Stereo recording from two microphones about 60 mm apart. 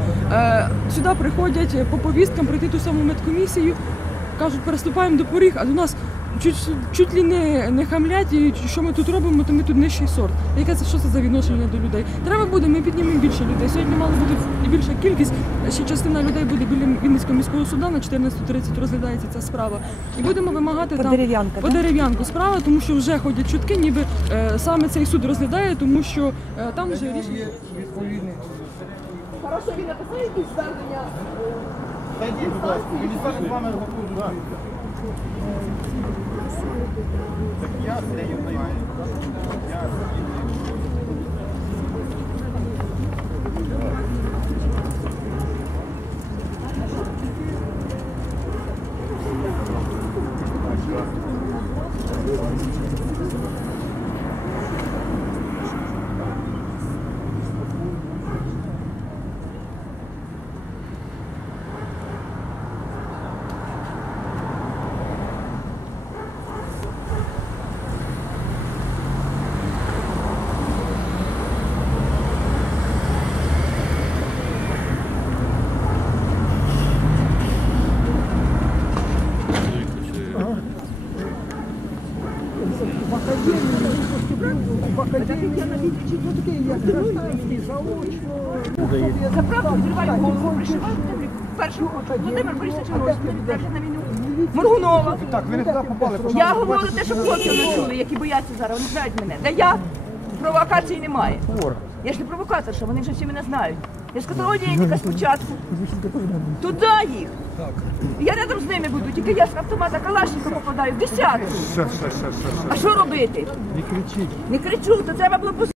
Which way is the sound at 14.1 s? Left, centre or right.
Right.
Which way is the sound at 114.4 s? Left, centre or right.
Right.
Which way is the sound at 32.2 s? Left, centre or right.
Left.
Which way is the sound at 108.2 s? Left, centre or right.
Right.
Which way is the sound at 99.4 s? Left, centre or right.
Centre.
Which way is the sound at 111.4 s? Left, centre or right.
Left.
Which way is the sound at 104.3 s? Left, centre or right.
Right.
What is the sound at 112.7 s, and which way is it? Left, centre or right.
A woman's voice, right.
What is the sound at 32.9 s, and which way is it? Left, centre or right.
Speech, left.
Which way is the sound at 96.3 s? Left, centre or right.
Centre.